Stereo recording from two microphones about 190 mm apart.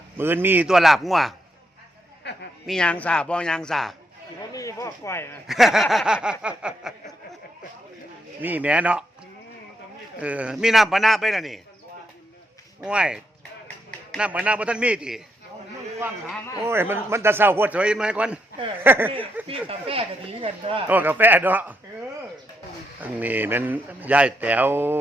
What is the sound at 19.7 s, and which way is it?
Speech, 30° right (ahead or behind).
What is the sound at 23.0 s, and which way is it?
Speech, 10° right (ahead or behind).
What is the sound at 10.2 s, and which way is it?
A man's voice, 5° right (ahead or behind).